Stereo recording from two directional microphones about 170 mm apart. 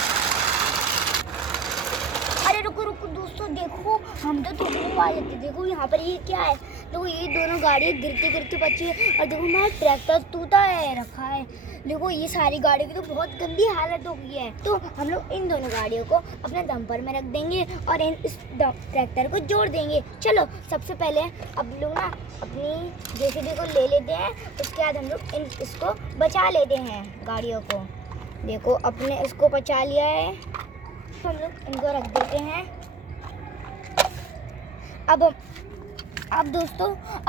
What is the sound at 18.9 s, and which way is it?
Speech, 40° left (ahead or behind).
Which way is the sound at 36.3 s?
40° left (ahead or behind).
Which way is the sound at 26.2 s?
40° left (ahead or behind).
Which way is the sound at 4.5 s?
40° left (ahead or behind).